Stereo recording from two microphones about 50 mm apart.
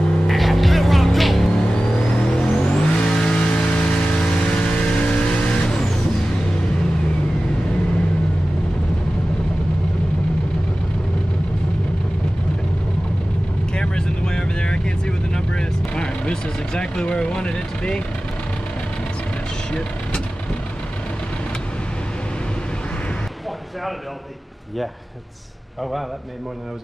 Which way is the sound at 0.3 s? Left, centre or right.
Centre.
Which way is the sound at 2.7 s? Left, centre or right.
Centre.